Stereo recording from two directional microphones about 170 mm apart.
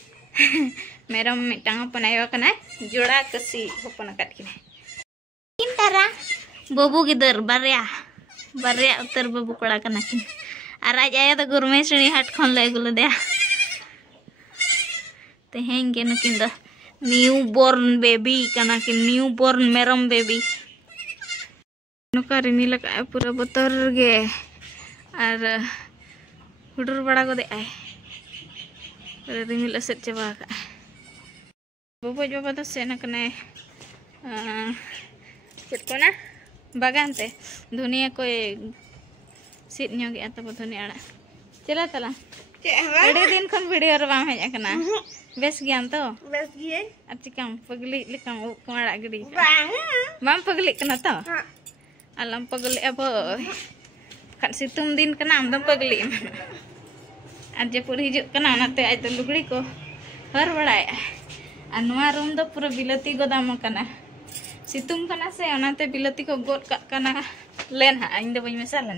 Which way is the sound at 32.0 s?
Centre (ahead or behind).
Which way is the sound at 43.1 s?
15° right (ahead or behind).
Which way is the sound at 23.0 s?
10° left (ahead or behind).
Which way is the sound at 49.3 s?
10° left (ahead or behind).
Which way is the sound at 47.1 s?
10° right (ahead or behind).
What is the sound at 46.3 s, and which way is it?
A woman's voice, 5° left (ahead or behind).